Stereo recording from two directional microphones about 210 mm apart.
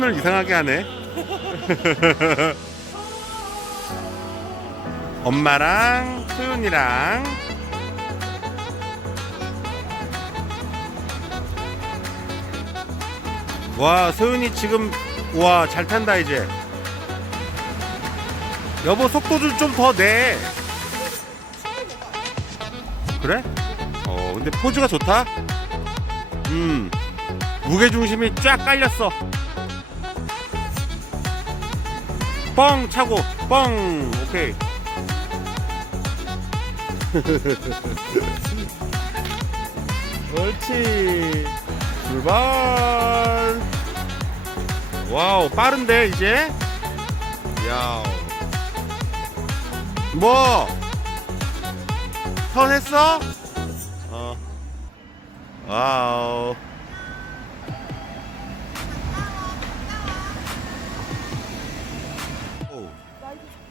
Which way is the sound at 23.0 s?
Centre (ahead or behind).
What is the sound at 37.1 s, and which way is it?
Music, 20° right (ahead or behind).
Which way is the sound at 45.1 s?
Centre (ahead or behind).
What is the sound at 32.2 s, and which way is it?
Speech, 5° right (ahead or behind).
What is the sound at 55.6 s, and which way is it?
Speech, 5° left (ahead or behind).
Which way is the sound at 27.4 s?
5° right (ahead or behind).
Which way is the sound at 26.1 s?
Centre (ahead or behind).